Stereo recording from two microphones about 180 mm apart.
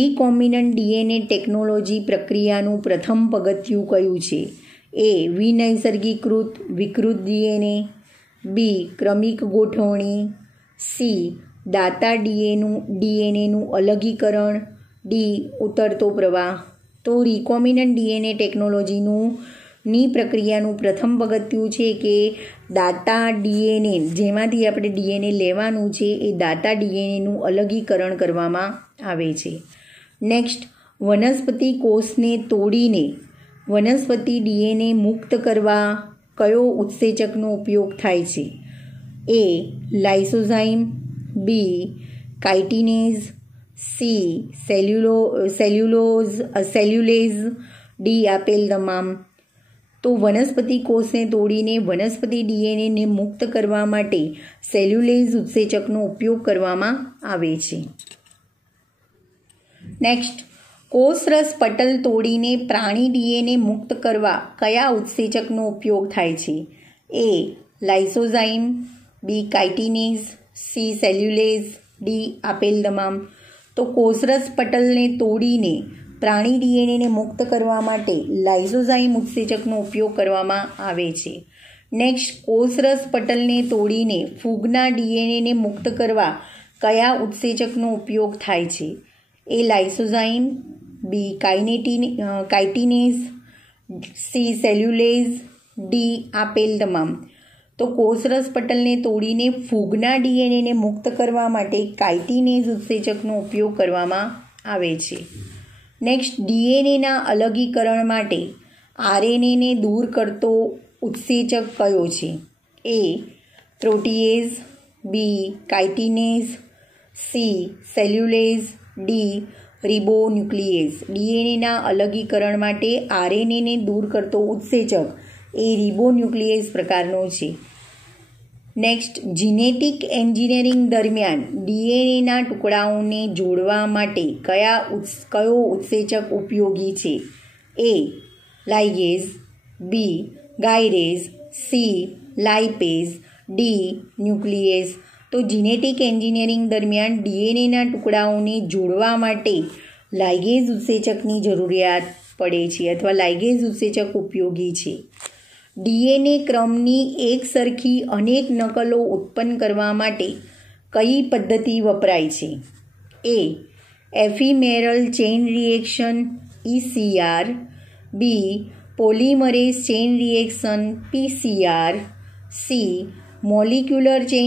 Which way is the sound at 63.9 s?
50° left (ahead or behind).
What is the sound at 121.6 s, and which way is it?
A woman's voice, 45° left (ahead or behind).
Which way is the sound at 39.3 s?
10° right (ahead or behind).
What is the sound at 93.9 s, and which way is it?
A woman's voice, centre (ahead or behind).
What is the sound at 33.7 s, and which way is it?
A woman's voice, 5° right (ahead or behind).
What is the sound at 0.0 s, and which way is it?
A woman's voice, 5° right (ahead or behind).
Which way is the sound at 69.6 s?
5° right (ahead or behind).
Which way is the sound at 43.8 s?
10° right (ahead or behind).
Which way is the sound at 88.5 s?
5° right (ahead or behind).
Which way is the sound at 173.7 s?
50° left (ahead or behind).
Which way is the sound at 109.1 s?
5° right (ahead or behind).